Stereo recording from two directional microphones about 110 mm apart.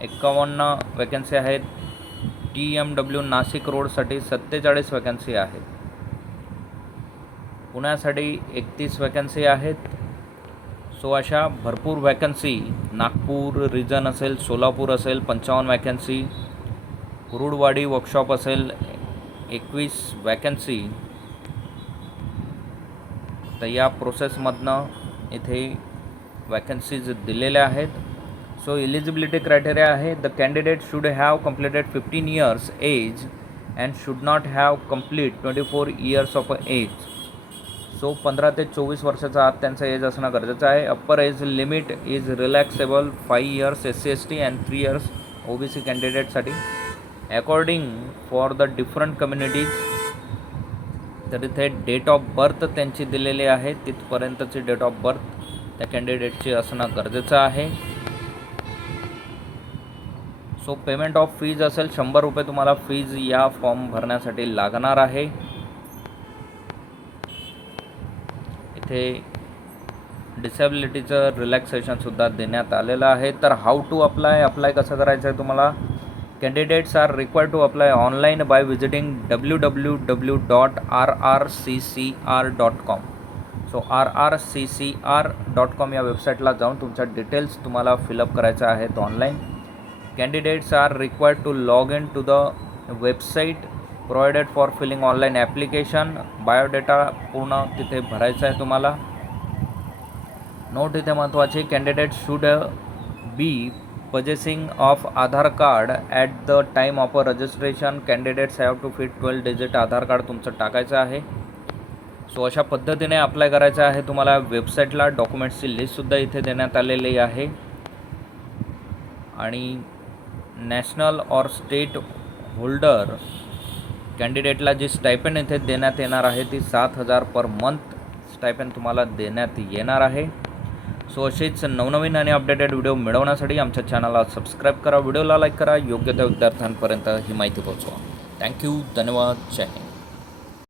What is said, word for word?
एक्कावन्न वॅकन्सी आहेत. T M W Nashik रोडसाठी सत्तेचाळीस वॅकन्सी आहेत. पुण्यासाठी एकतीस वॅकन्सी आहेत. सो अशा भरपूर वॅकन्सी, नागपूर रिजन असेल, सोलापूर असेल पंचावन्न वॅकन्सी, कुरुडवाडी वर्कशॉप असेल एकवीस वॅकन्सी. तर या प्रोसेसमधनं इथे वॅकन्सीज दिलेल्या आहेत. सो एलिजिबिलिटी क्रायटेरिया आहे, the candidate should have completed fifteen years age and should not have complete twenty four years of age. So पंधरा ते चोवीस वर्षाचा आत त्यांचं एज असणं गरजेचं आहे. Upper age limit is रिलॅक्सेबल five years S C S T and three years O B C कॅन्डिडेटसाठी according for the different communities. तर इथे डेट ऑफ बर्थ त्यांची दिलेली आहे, तिथपर्यंतची डेट ऑफ बर्थ त्या कॅन्डिडेटची असणं गरजेचं आहे. सो पेमेंट ऑफ फीज असेल शंभर रुपये तुम्हाला फीज या फॉर्म भरण्यासाठी लागणार आहे. इथे डिसेबिलिटीचं रिलॅक्सेशनसुद्धा देण्यात आलेलं आहे. तर हाऊ टू अप्लाय, अप्लाय कसं करायचं आहे तुम्हाला. Candidates R required to apply online by visiting W W W dot R R C C R dot com. So R R C C R dot com या वेबसाईटला जाऊन तुमच्या details तुम्हाला fill up करायच्या आहेत online. Candidates R required to log in to the website provided for feeling online application. Biodata पूर्ण तिथे भरायचा आहे तुम्हाला. नोट इथे महत्त्वाची, candidate should be possessing of Aadhaar card at the time of a registration. Candidates have to fit twelve digit Aadhaar card तुमचं टाकायचं आहे. सो अशा पद्धतीने अप्लाय करायचं आहे तुम्हाला. वेबसाईटला डॉक्युमेंट्सची लिस्टसुद्धा इथे देण्यात आलेली आहे. आणि national or state holder कॅन्डिडेटला G stipend इथे देण्यात येणार आहे ती सात हजार पर मंथ स्टायपेंड तुम्हाला देण्यात येणार आहे. सो असेच नवनवीन आणि अपडेटेड व्हिडिओ मिळवण्यासाठी आमच्या चॅनलला सबस्क्राईब करा, व्हिडिओला लाईक करा, योग्य त्या विद्यार्थ्यांपर्यंत ही माहिती पोहोचवा. थँक्यू, धन्यवाद, जय हिंद.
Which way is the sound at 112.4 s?
5° left (ahead or behind).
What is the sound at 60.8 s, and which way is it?
Speech, 10° left (ahead or behind).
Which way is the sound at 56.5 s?
5° left (ahead or behind).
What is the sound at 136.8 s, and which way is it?
A man's voice, 10° right (ahead or behind).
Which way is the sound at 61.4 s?
25° left (ahead or behind).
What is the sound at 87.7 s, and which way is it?
Speech, 10° left (ahead or behind).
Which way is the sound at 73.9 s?
35° left (ahead or behind).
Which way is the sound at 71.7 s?
15° left (ahead or behind).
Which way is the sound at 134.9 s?
30° right (ahead or behind).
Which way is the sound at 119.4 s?
40° right (ahead or behind).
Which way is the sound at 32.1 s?
40° right (ahead or behind).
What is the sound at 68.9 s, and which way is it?
Speech, 40° right (ahead or behind).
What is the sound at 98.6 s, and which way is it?
Speech, 15° left (ahead or behind).